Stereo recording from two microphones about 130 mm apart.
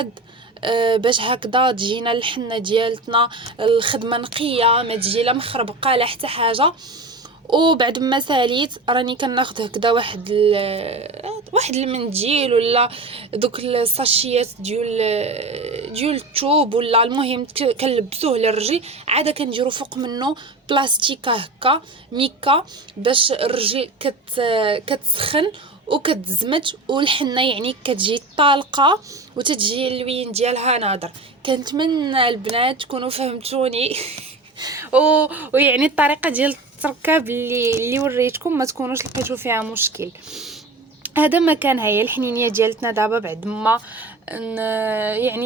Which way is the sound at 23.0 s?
40° right (ahead or behind).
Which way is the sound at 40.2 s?
Centre (ahead or behind).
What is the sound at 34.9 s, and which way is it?
Speech, 10° right (ahead or behind).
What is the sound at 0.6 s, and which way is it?
Speech, 40° right (ahead or behind).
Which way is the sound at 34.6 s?
25° right (ahead or behind).